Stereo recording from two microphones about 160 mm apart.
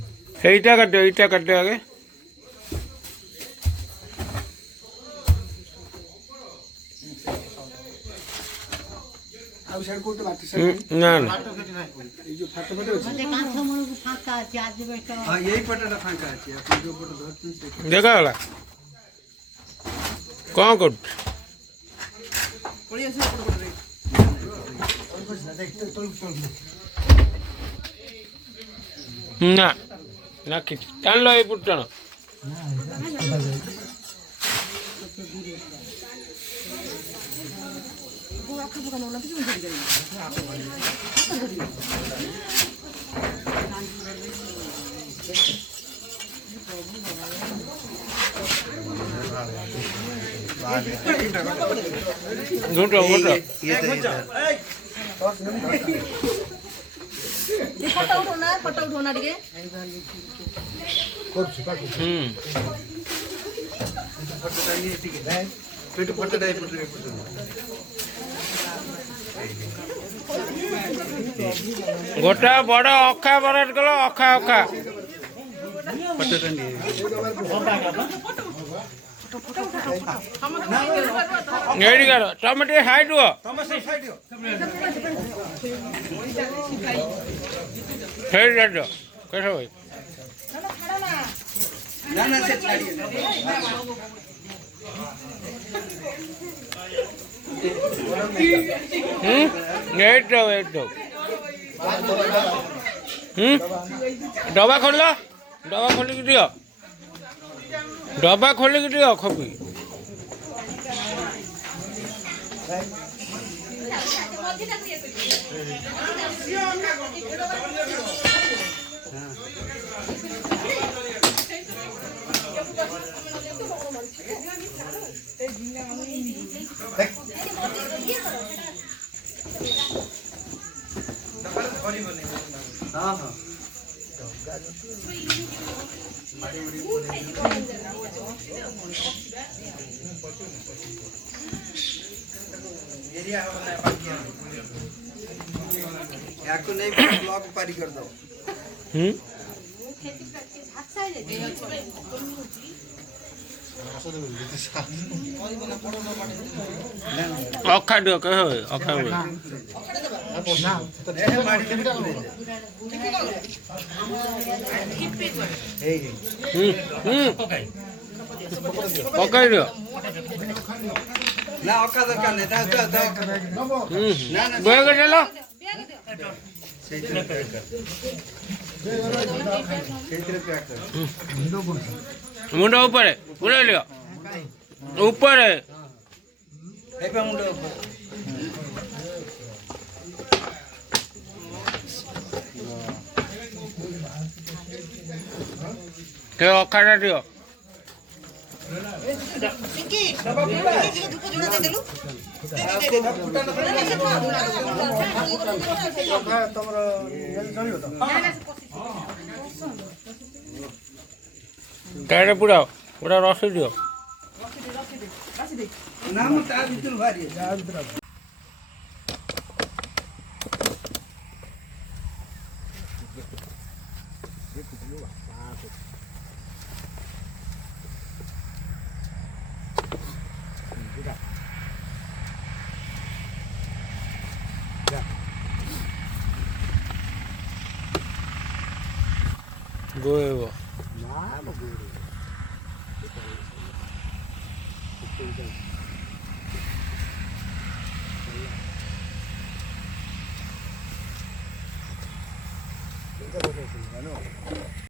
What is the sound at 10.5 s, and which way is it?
Speech, 20° left (ahead or behind).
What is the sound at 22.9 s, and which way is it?
Cricket, 40° left (ahead or behind).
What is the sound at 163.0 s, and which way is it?
Speech, 65° left (ahead or behind).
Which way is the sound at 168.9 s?
25° left (ahead or behind).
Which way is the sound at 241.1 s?
45° left (ahead or behind).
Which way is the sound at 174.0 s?
25° left (ahead or behind).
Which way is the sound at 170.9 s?
60° left (ahead or behind).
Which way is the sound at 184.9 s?
15° left (ahead or behind).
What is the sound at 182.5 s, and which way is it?
A man's voice, 15° left (ahead or behind).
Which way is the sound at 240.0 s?
Centre (ahead or behind).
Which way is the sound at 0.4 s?
10° left (ahead or behind).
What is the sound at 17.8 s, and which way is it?
Speech, 25° left (ahead or behind).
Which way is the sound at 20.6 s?
25° left (ahead or behind).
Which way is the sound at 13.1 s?
40° left (ahead or behind).